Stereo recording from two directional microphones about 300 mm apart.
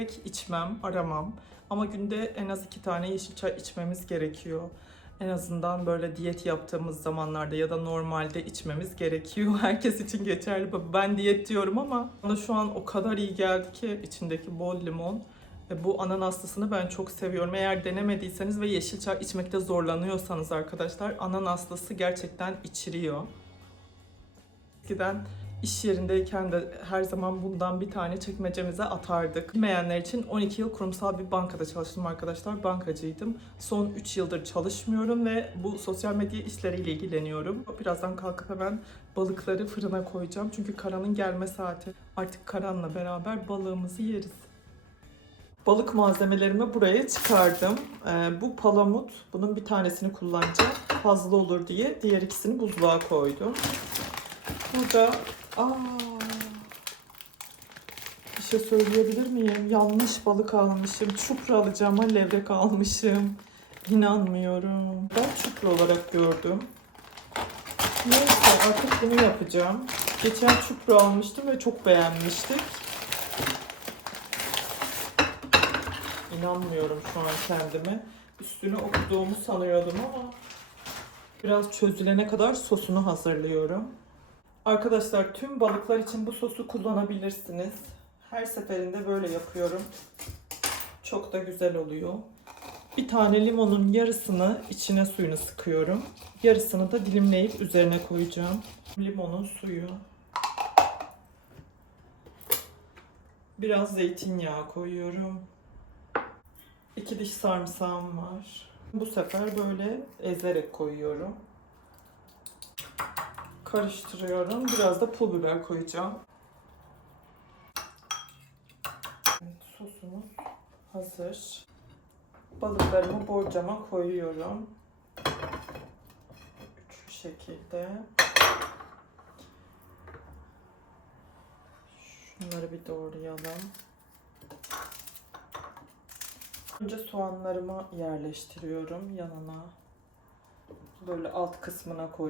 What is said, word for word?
içmem, aramam. Ama günde en az iki tane yeşil çay içmemiz gerekiyor. En azından böyle diyet yaptığımız zamanlarda ya da normalde içmemiz gerekiyor. Herkes için geçerli. Ben diyet diyorum ama bana şu an o kadar iyi geldi ki içindeki bol limon. Bu ananaslısını ben çok seviyorum. Eğer denemediyseniz ve yeşil çay içmekte zorlanıyorsanız arkadaşlar, ananaslısı gerçekten içiriyor. Eskiden iş yerindeyken de her zaman bundan bir tane çekmecemize atardık. Bilmeyenler için on iki yıl kurumsal bir bankada çalıştım arkadaşlar. Bankacıydım. Son üç yıldır çalışmıyorum ve bu sosyal medya işleriyle ilgileniyorum. Birazdan kalkıp hemen balıkları fırına koyacağım. Çünkü Karan'ın gelme saati. Artık Karan'la beraber balığımızı yeriz. Balık malzemelerimi buraya çıkardım. Ee, bu palamut. Bunun bir tanesini kullanacağım. Fazla olur diye diğer ikisini buzluğa koydum. Burada aa, bir şey söyleyebilir miyim? Yanlış balık almışım. Çupra alacağım ama levrek almışım. İnanmıyorum. Ben çupra olarak gördüm. Neyse artık bunu yapacağım. Geçen çupra almıştım ve çok beğenmiştik. İnanmıyorum şu an kendime. Üstünü okuduğumu sanıyordum ama biraz çözülene kadar sosunu hazırlıyorum. Arkadaşlar tüm balıklar için bu sosu kullanabilirsiniz. Her seferinde böyle yapıyorum. Çok da güzel oluyor. Bir tane limonun yarısını içine suyunu sıkıyorum. Yarısını da dilimleyip üzerine koyacağım. Limonun suyu. Biraz zeytinyağı koyuyorum. İki diş sarımsağım var. Bu sefer böyle ezerek koyuyorum. Karıştırıyorum. Biraz da pul biber koyacağım. Evet, sosumuz hazır. Balıklarımı borcama koyuyorum. Şu şekilde. Şunları bir doğrayalım. Önce soğanlarımı yerleştiriyorum yanına. Böyle alt kısmına koyuyorum.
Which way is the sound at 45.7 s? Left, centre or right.
Centre.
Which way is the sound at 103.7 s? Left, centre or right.
Right.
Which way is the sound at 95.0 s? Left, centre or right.
Centre.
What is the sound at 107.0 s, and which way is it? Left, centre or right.
Speech, centre.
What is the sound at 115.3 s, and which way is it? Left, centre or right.
Speech, centre.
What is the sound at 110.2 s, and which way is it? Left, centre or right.
Speech, centre.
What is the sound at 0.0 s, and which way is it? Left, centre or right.
Speech, centre.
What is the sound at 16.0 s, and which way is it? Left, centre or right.
Speech, centre.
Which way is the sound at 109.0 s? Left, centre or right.
Centre.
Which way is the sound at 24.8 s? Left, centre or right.
Centre.